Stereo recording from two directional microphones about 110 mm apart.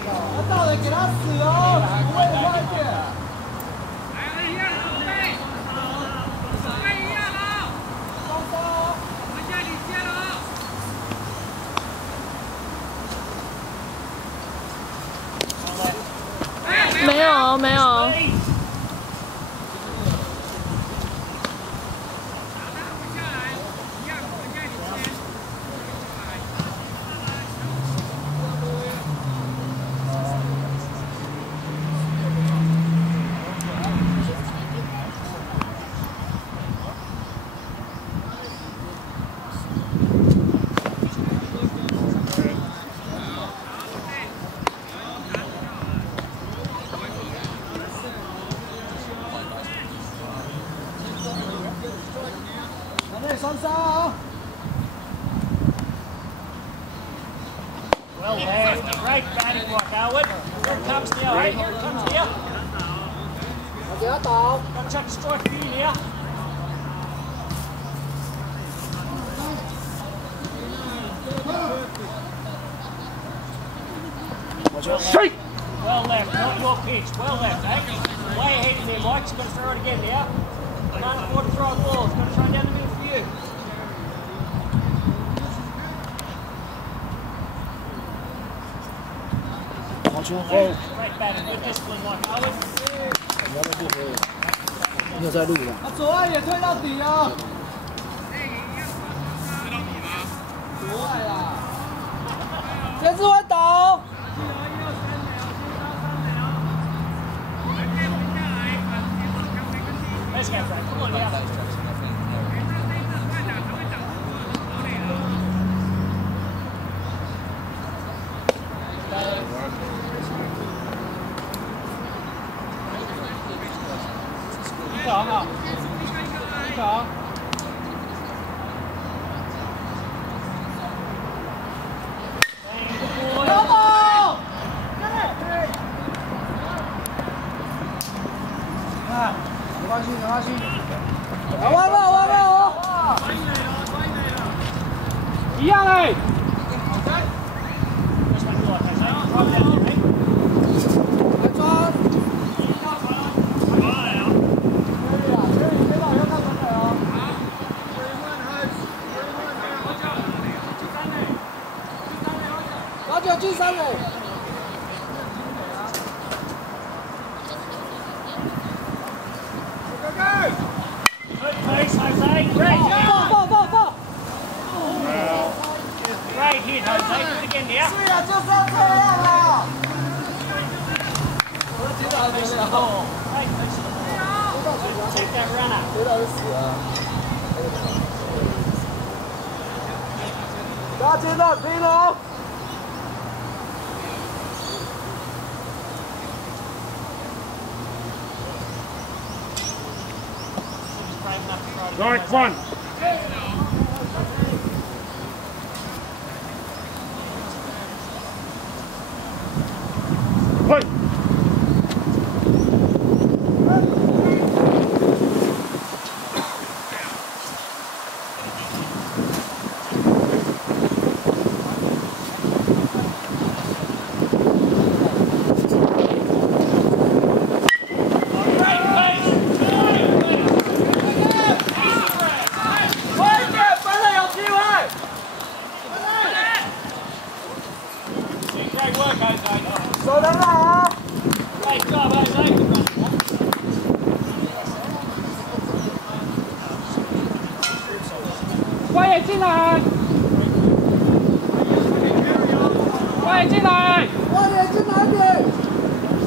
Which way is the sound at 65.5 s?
40° right (ahead or behind).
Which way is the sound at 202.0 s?
20° right (ahead or behind).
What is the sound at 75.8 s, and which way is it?
Speech, 35° right (ahead or behind).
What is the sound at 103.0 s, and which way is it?
Speech, 50° left (ahead or behind).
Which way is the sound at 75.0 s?
15° right (ahead or behind).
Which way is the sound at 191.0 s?
50° left (ahead or behind).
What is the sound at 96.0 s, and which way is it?
Speech, 50° left (ahead or behind).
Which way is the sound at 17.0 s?
5° left (ahead or behind).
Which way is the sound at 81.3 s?
35° right (ahead or behind).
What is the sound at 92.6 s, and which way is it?
Run, 40° right (ahead or behind).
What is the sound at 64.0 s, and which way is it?
Speech, 45° left (ahead or behind).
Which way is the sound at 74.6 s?
Centre (ahead or behind).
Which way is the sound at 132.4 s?
5° left (ahead or behind).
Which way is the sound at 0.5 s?
45° left (ahead or behind).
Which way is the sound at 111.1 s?
35° right (ahead or behind).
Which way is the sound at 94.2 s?
35° right (ahead or behind).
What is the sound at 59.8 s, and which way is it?
Speech, 35° right (ahead or behind).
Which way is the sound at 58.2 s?
40° right (ahead or behind).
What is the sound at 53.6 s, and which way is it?
Speech, 50° left (ahead or behind).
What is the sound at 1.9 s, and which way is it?
Music, 40° right (ahead or behind).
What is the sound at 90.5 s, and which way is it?
Speech, 40° right (ahead or behind).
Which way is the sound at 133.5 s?
45° left (ahead or behind).